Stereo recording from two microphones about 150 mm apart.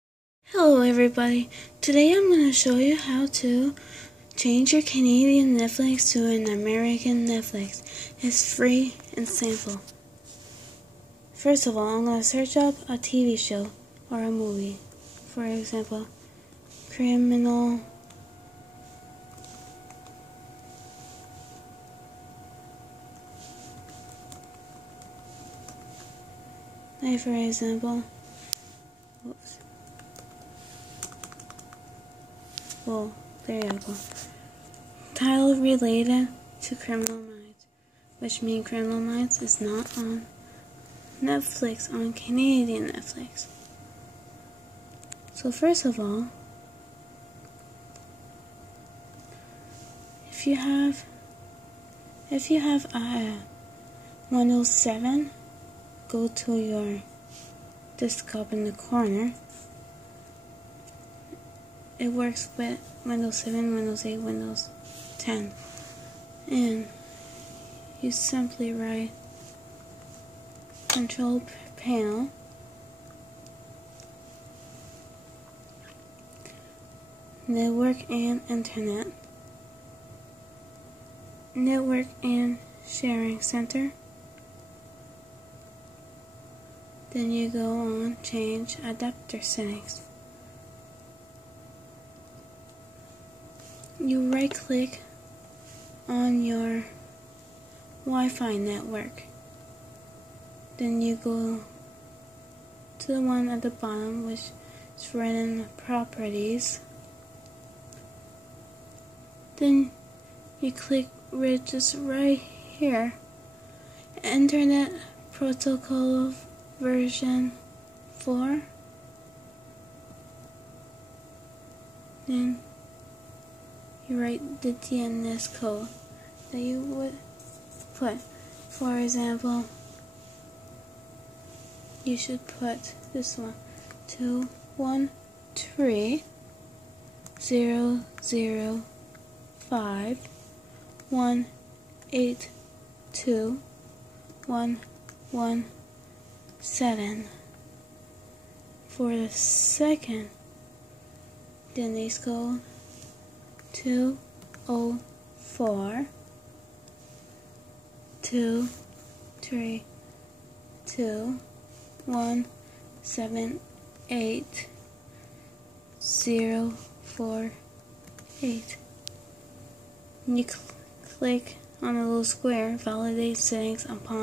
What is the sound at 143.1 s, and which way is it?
Speech, 15° left (ahead or behind).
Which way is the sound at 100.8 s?
5° right (ahead or behind).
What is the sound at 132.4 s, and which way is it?
Speech, 15° left (ahead or behind).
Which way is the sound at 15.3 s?
Centre (ahead or behind).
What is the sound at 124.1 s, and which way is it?
Speech, centre (ahead or behind).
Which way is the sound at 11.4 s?
15° right (ahead or behind).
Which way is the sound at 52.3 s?
10° right (ahead or behind).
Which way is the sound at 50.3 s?
10° right (ahead or behind).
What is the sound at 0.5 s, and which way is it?
A woman's voice, centre (ahead or behind).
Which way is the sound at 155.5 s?
10° left (ahead or behind).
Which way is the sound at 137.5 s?
5° right (ahead or behind).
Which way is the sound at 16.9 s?
10° right (ahead or behind).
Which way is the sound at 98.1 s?
10° right (ahead or behind).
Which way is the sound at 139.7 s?
10° left (ahead or behind).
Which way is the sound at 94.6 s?
10° right (ahead or behind).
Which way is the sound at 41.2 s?
10° right (ahead or behind).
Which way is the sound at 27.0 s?
10° right (ahead or behind).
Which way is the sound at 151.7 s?
10° left (ahead or behind).